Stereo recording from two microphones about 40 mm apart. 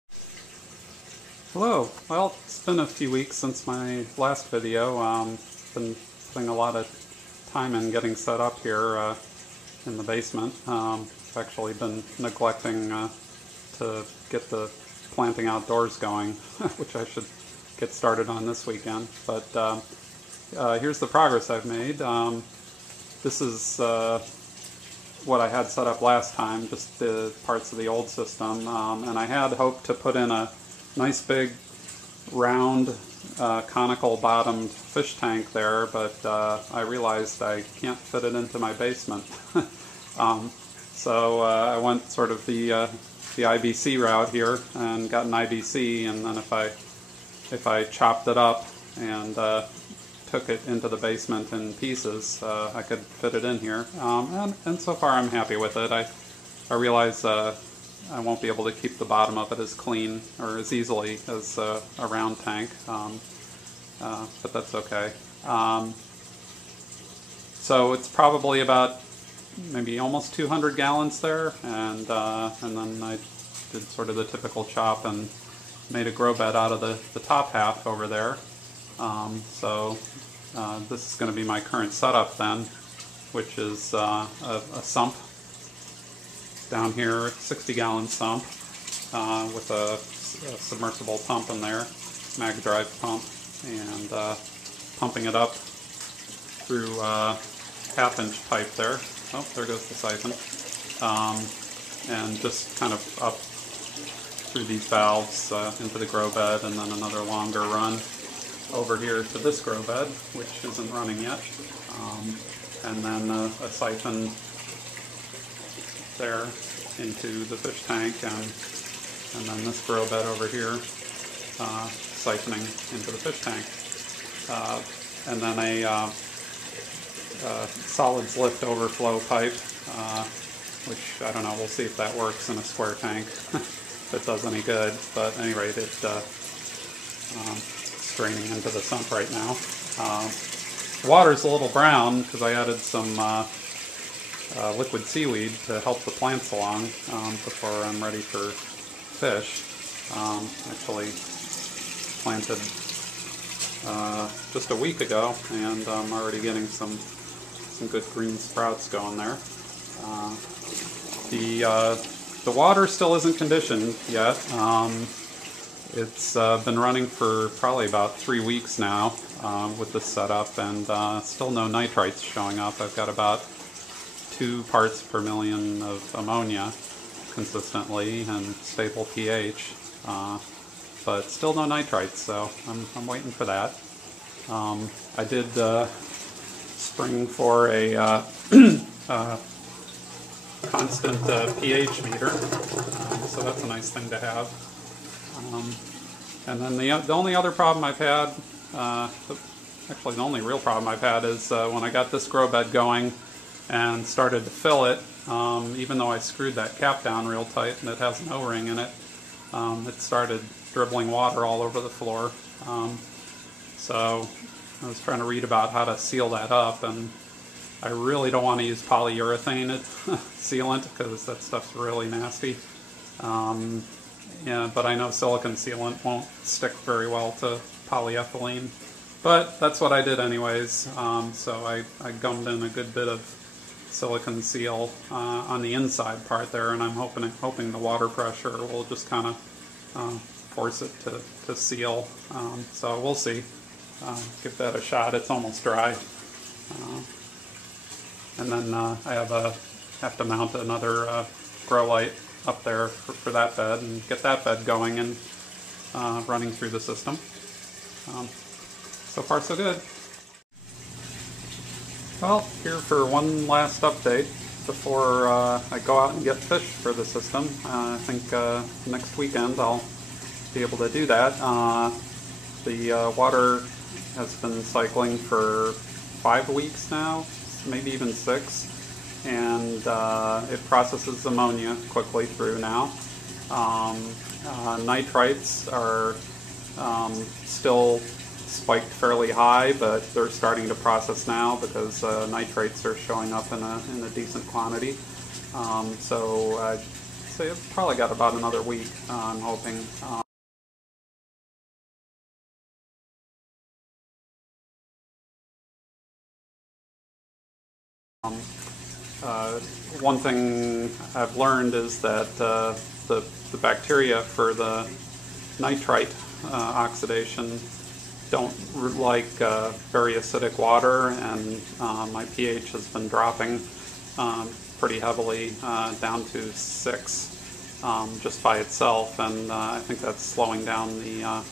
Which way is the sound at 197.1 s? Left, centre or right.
Centre.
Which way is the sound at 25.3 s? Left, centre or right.
Left.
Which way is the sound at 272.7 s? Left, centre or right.
Left.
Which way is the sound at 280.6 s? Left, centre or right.
Left.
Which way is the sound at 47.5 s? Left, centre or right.
Left.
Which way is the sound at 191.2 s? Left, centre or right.
Left.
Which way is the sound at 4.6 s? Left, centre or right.
Centre.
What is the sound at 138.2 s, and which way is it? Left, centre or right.
Speech, centre.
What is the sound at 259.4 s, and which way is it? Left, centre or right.
Speech, left.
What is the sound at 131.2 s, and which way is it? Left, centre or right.
Speech, centre.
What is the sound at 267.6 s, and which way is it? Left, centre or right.
Speech, left.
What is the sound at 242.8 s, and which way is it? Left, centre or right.
Speech, left.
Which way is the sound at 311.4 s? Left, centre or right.
Centre.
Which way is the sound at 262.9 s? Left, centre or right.
Left.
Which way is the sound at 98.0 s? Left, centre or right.
Centre.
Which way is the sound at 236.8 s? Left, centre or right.
Left.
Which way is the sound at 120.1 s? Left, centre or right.
Centre.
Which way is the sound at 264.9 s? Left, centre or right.
Left.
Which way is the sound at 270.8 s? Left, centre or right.
Left.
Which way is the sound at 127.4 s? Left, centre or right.
Centre.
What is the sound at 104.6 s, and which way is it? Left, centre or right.
Speech, left.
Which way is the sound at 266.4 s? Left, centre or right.
Left.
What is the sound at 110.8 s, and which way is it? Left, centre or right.
Speech, centre.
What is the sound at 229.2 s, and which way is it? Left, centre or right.
Speech, left.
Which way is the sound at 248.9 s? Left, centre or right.
Left.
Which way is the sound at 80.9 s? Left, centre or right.
Left.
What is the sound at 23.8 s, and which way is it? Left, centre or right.
Speech, centre.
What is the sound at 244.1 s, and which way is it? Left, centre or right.
Speech, left.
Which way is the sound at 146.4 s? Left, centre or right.
Centre.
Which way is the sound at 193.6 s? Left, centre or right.
Left.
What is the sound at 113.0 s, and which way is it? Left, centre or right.
Speech, centre.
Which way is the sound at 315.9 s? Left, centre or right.
Centre.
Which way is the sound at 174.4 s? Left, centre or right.
Centre.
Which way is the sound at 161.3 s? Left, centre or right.
Centre.